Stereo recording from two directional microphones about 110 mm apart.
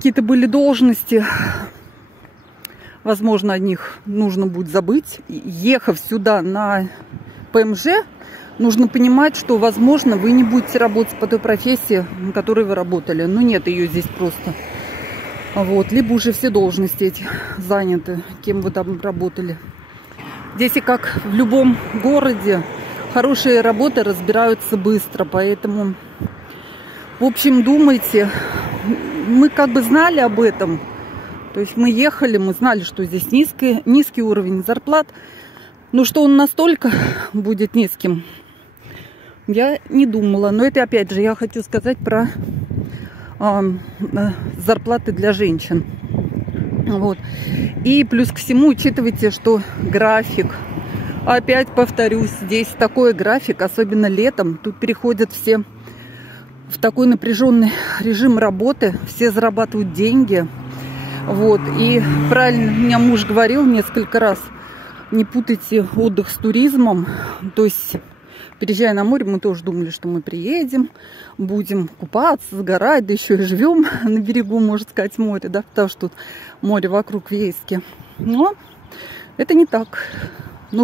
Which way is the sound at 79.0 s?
40° right (ahead or behind).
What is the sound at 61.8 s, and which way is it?
Speech, 30° right (ahead or behind).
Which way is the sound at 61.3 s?
45° right (ahead or behind).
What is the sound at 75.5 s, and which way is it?
Speech, 35° right (ahead or behind).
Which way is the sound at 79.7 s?
30° right (ahead or behind).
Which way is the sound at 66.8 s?
35° right (ahead or behind).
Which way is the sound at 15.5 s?
35° right (ahead or behind).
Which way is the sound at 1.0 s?
20° right (ahead or behind).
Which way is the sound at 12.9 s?
35° right (ahead or behind).